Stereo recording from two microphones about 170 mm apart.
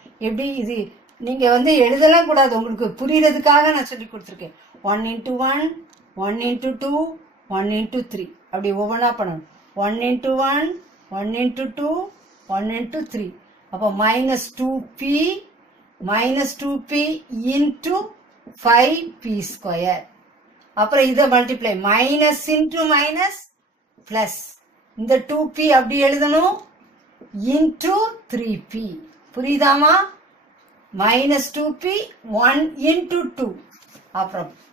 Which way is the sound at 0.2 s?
15° right (ahead or behind).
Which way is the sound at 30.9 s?
20° right (ahead or behind).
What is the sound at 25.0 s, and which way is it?
A woman's voice, 15° right (ahead or behind).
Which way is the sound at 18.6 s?
15° right (ahead or behind).